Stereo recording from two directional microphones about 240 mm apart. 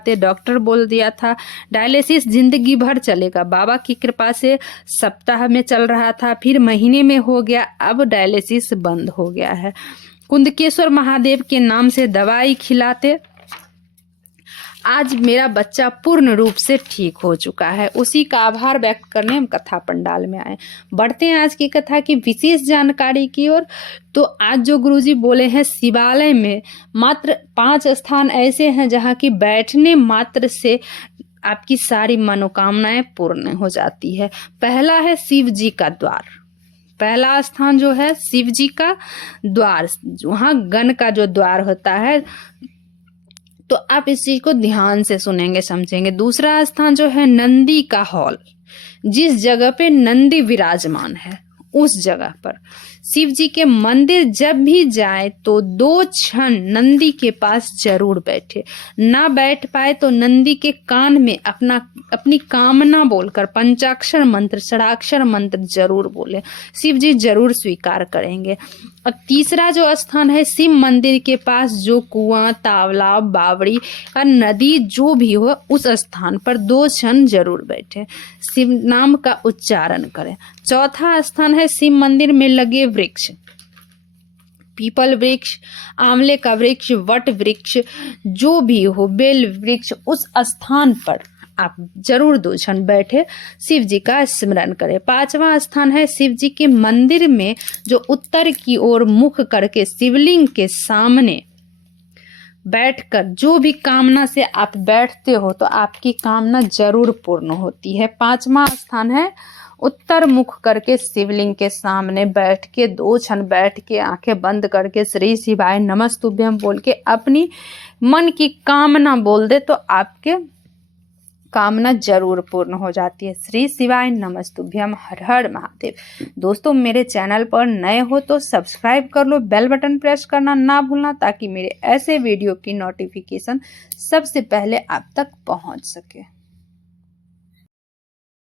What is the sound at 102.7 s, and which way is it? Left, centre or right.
Speech, left.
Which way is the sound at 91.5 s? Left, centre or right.
Left.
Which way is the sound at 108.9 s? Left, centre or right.
Centre.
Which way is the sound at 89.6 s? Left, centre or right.
Centre.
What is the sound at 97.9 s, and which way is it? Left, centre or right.
A woman's voice, left.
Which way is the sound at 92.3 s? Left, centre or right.
Left.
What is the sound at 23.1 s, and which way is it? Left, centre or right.
A woman's voice, left.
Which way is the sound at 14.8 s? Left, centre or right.
Left.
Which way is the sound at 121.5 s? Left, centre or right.
Centre.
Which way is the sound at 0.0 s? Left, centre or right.
Left.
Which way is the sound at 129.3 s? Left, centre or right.
Centre.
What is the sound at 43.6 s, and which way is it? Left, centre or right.
A woman's voice, left.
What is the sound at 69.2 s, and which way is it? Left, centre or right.
Speech, left.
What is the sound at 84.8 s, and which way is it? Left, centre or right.
Speech, left.